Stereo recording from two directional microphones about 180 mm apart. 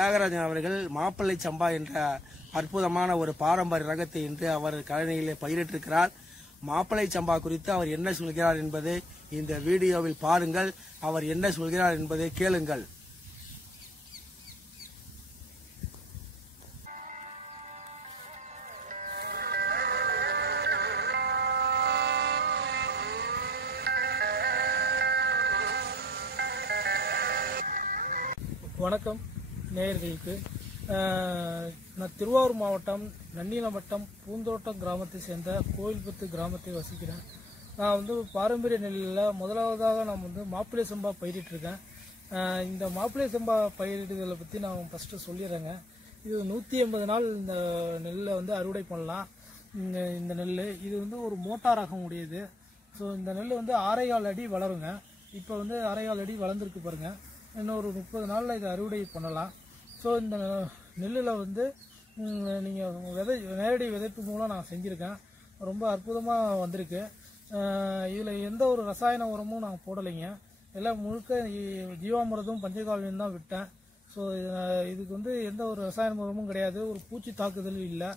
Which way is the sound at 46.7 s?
35° right (ahead or behind).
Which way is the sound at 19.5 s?
60° right (ahead or behind).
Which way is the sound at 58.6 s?
10° right (ahead or behind).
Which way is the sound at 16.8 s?
45° right (ahead or behind).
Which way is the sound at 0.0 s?
Centre (ahead or behind).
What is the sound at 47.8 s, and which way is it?
Speech, 20° right (ahead or behind).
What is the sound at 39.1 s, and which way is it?
Speech, 15° right (ahead or behind).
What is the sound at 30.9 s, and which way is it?
Speech, 10° right (ahead or behind).